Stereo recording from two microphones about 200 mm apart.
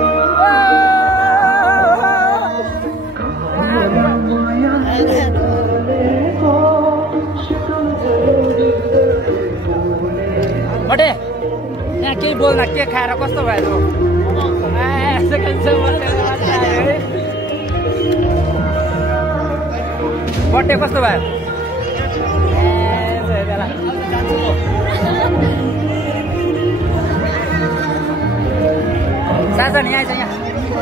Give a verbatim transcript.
बटे यहाँ केही बोल्न के खाएर कस्तो भयो बर्थडे कस्तो भयो साझा नि आएछ यहाँ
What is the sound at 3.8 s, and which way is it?
Music, 45° right (ahead or behind).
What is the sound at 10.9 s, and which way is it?
Music, 20° left (ahead or behind).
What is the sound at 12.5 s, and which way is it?
Speech, 10° left (ahead or behind).